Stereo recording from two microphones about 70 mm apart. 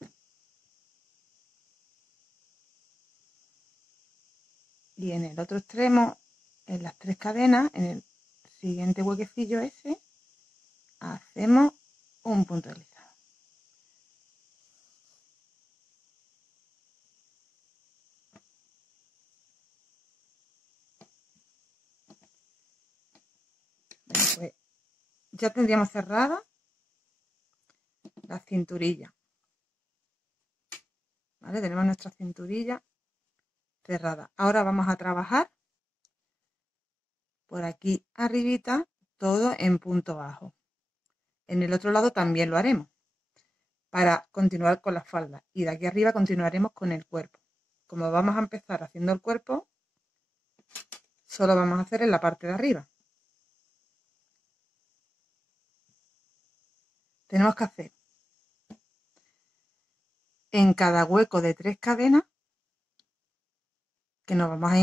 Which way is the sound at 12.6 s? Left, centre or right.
Centre.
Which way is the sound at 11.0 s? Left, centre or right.
Centre.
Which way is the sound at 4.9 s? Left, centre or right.
Left.